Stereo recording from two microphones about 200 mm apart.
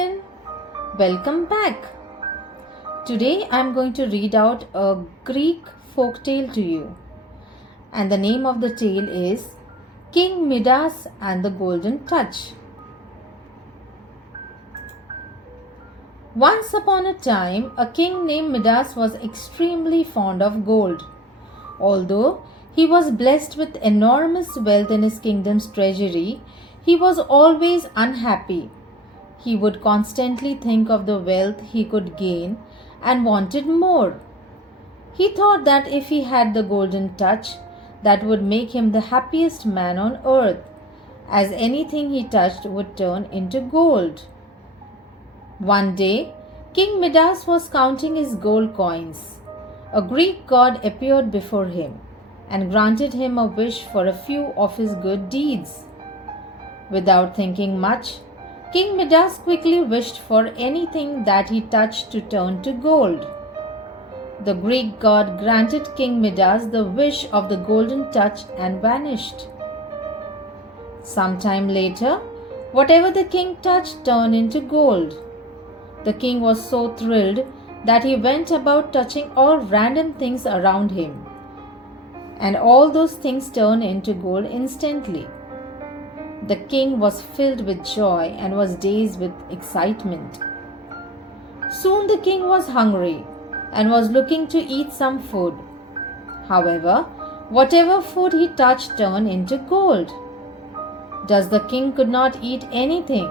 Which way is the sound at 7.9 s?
20° left (ahead or behind).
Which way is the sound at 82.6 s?
25° left (ahead or behind).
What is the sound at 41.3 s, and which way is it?
A woman's voice, 25° left (ahead or behind).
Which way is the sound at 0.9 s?
25° left (ahead or behind).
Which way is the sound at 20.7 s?
25° left (ahead or behind).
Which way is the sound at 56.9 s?
25° left (ahead or behind).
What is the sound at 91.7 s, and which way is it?
A woman's voice, 30° left (ahead or behind).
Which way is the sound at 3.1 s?
25° left (ahead or behind).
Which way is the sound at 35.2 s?
25° left (ahead or behind).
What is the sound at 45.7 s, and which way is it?
A woman's voice, 25° left (ahead or behind).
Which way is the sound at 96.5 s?
25° left (ahead or behind).